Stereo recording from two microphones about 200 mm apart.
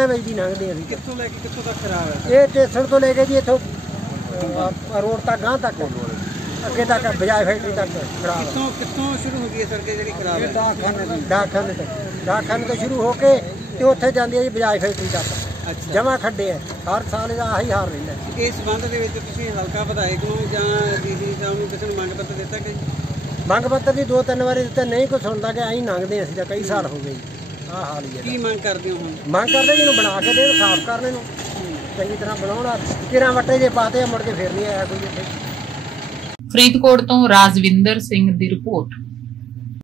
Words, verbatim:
ਵਜੇ ਲੰਘਦੇ ਅਸੀਂ। ਕਿੱਥੋਂ ਲੈ ਕੇ ਕਿੱਥੋਂ ਤੱਕ ਖਰਾਬ ਹੈ? ਇਹ ਸਟੇਸ਼ਨ ਤੋਂ ਲੈ ਕੇ ਜੀ ਇੱਥੋਂ ਰੋਡ ਤੱਕ ਗਾਂ ਤੱਕ ਅੱਗੇ ਤੱਕ ਬਜਾਜ ਫੈਕਟਰੀ ਤੱਕ ਖਰਾਬ। ਕਿੱਥੋਂ ਕਿੱਥੋਂ ਸ਼ੁਰੂ ਹੋ ਗਈ ਹੈ ਸੜਕ ਜਿਹੜੀ ਖਰਾਬ ਹੈ? ਡਾਕਖਾਨੇ ਡਾਕਖਾਨੇ ਤੋਂ ਡਾਕਖਾਨੇ ਤੋਂ ਸ਼ੁਰੂ ਹੋ ਕੇ ਤੇ ਉੱਥੇ ਜਾਂਦੀ ਹੈ ਜੀ ਬਜਾਜ ਫੈਕਟਰੀ ਤੱਕ। ਜਮਾ ਖੱਡੇ ਹੈ, ਹਰ ਸਾਲ ਇਹਦਾ ਆਹੀ ਹਾਲ ਰਹਿੰਦਾ। ਇਸ ਸੰਬੰਧ ਦੇ ਵਿੱਚ ਤੁਸੀਂ ਹਲਕਾ ਵਿਧਾਇਕ ਨੂੰ ਜਾਂ ਡੀਸੀ ਸਾਹਿਬ ਨੂੰ ਕਿਸੇ ਨੂੰ ਮੰਗ ਪੱਤਰ ਦਿੱਤਾ ਕਿ? ਮੰਗ ਪੱਤਰ ਵੀ ਦੋ ਤਿੰਨ ਵਾਰੀ ਦਿੱਤਾ, ਨਹੀਂ ਕੋਈ ਸੁਣਦਾ ਕਿ ਅਸੀਂ ਲੰਘਦੇ ਅਸੀਂ ਤਾਂ ਕਈ ਸਾਲ ਹੋ ਗਏ। ਆਹ ਹਾਲ ਹੀ ਹੈ। ਕੀ ਮੰਗ ਕਰਦੇ ਹੋ ਹੁਣ? ਮੰਗ ਕਰਦੇ ਜਿਹਨੂੰ ਬਣਾ ਕੇ ਦੇਣ, ਸਾਫ਼ ਕਰਨ ਨੂੰ ਚੰਗੀ ਤਰ੍ਹਾਂ ਬਣਾਉਣਾ। ਕਿਰਾਂ ਵੱਟੇ ਜੇ ਪਾਤੇ ਮੁੜ ਕੇ ਫਿਰ ਨਹੀਂ ਆਇਆ ਕੋਈ ਇੱਥੇ। ਫਰੀਦਕੋਟ ਤੋਂ ਰਾਜਵਿੰਦਰ ਸਿੰਘ ਦੀ ਰਿਪੋਰਟ।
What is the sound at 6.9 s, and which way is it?
Speech, 5° right (ahead or behind).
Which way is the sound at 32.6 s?
5° right (ahead or behind).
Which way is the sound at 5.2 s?
5° right (ahead or behind).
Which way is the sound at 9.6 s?
35° right (ahead or behind).